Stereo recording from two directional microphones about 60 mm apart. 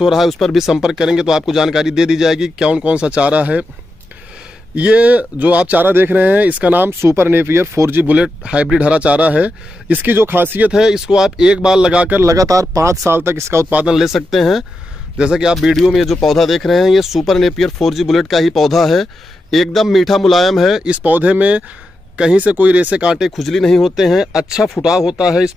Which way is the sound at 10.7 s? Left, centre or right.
Centre.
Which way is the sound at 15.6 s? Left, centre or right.
Centre.